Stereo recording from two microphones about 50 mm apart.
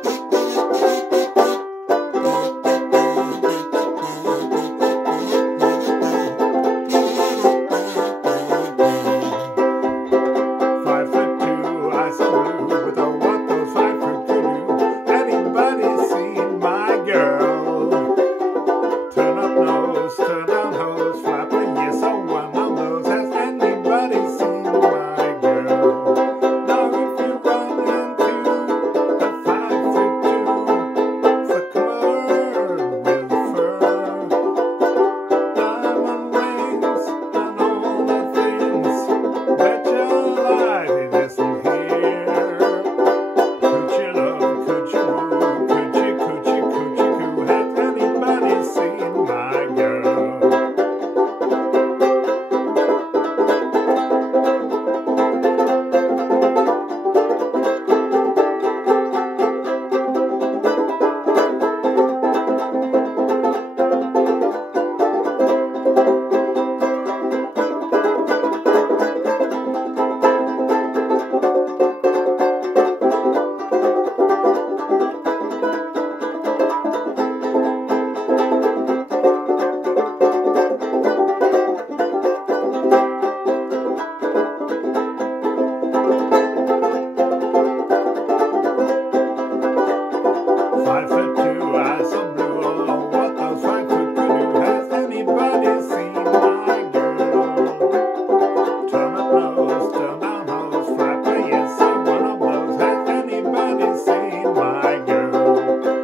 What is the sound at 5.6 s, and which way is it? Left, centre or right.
Music, right.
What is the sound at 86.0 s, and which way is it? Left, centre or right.
Music, right.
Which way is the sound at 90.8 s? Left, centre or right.
Right.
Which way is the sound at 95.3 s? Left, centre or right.
Right.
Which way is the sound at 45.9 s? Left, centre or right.
Right.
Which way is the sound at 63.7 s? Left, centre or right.
Right.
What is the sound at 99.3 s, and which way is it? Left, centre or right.
Music, right.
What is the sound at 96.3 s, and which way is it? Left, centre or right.
Banjo, right.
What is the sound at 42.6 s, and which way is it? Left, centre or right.
Music, right.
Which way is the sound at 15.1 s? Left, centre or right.
Right.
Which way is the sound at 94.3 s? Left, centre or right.
Right.